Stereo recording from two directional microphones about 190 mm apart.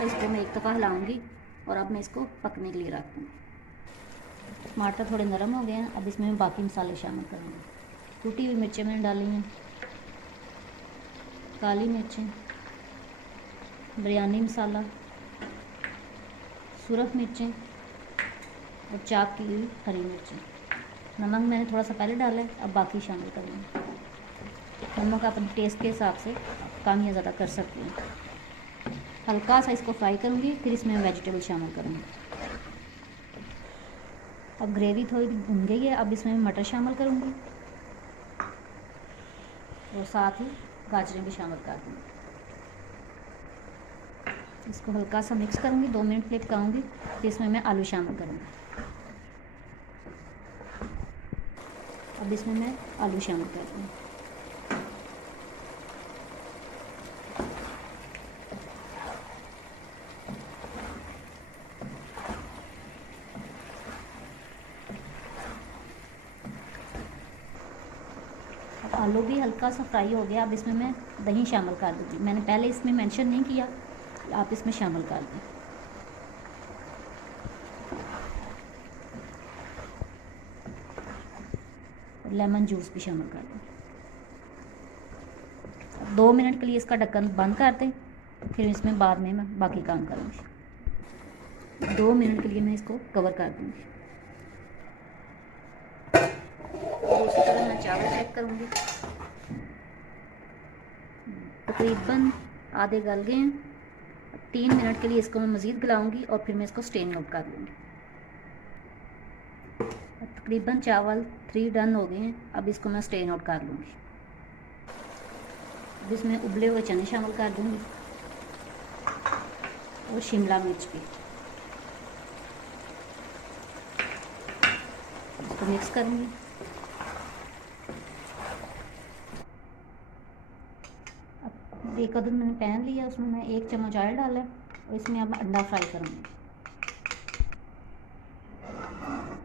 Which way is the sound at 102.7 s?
50° right (ahead or behind).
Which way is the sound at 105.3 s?
50° right (ahead or behind).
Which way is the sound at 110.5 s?
50° right (ahead or behind).